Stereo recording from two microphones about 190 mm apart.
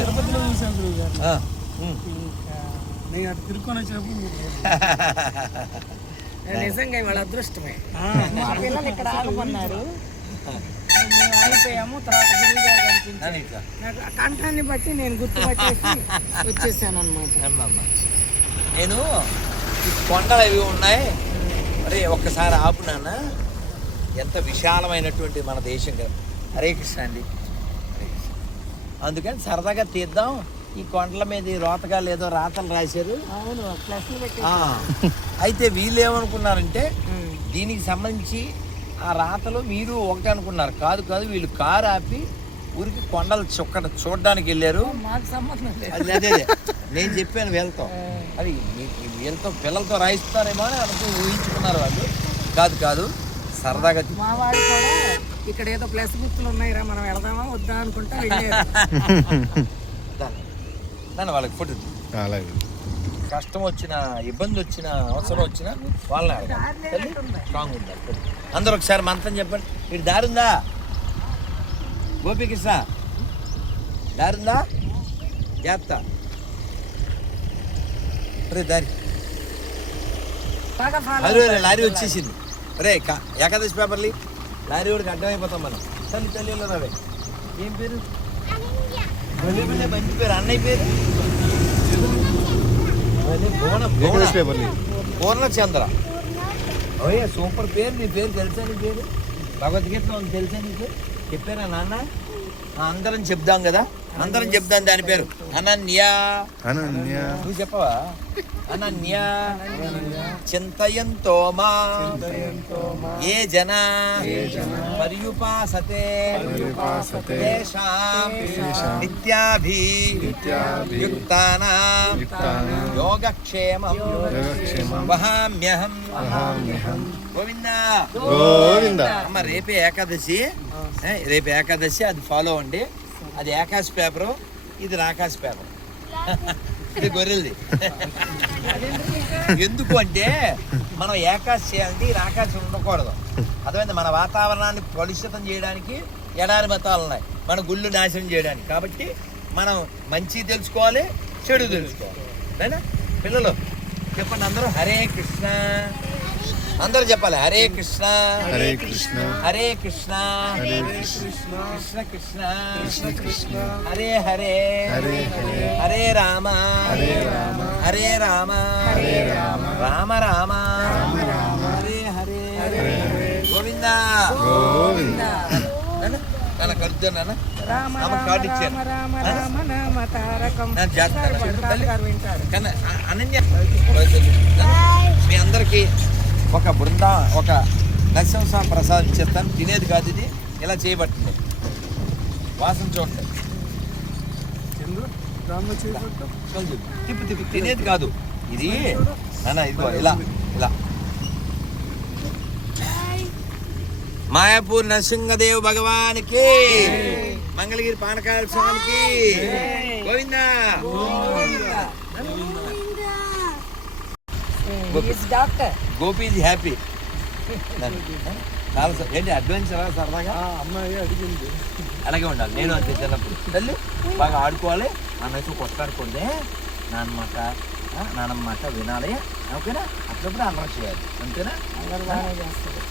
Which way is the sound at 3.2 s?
20° left (ahead or behind).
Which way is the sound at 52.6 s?
5° left (ahead or behind).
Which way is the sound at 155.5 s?
55° right (ahead or behind).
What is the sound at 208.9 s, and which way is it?
Speech, 60° right (ahead or behind).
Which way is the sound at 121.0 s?
20° right (ahead or behind).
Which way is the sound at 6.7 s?
55° right (ahead or behind).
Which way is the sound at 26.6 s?
50° right (ahead or behind).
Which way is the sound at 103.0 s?
40° right (ahead or behind).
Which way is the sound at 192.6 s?
25° right (ahead or behind).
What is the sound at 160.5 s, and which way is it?
Speech, 40° right (ahead or behind).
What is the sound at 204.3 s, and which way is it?
Speech, 5° right (ahead or behind).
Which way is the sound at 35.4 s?
15° left (ahead or behind).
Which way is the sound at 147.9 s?
40° right (ahead or behind).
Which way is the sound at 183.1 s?
60° right (ahead or behind).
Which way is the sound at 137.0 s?
30° right (ahead or behind).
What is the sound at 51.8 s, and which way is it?
Speech, 35° left (ahead or behind).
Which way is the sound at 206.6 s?
15° right (ahead or behind).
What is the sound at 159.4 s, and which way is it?
Speech, 5° right (ahead or behind).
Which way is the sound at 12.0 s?
60° right (ahead or behind).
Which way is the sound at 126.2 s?
10° right (ahead or behind).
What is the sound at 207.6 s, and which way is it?
Speech, 45° right (ahead or behind).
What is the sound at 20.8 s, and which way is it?
Speech, centre (ahead or behind).